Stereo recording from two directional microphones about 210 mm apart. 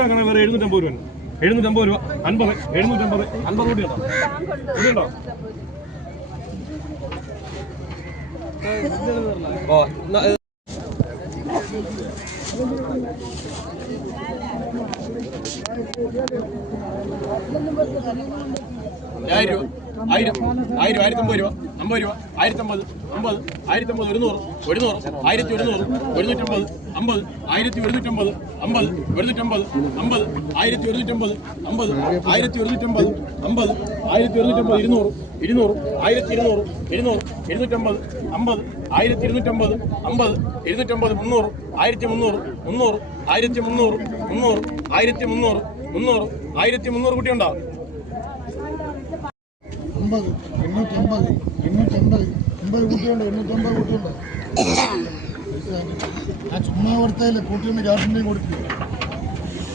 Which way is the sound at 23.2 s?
55° left (ahead or behind).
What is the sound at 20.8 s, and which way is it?
A man's voice, 55° left (ahead or behind).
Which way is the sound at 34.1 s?
25° left (ahead or behind).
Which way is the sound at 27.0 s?
50° left (ahead or behind).